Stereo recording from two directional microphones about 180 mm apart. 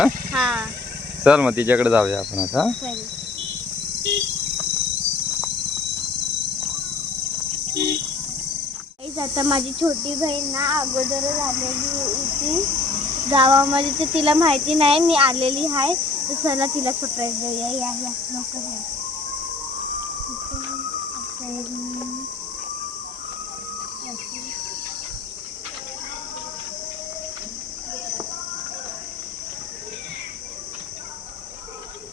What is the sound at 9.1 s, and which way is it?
Speech, 25° right (ahead or behind).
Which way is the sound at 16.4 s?
30° right (ahead or behind).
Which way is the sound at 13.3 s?
25° right (ahead or behind).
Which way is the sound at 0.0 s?
Centre (ahead or behind).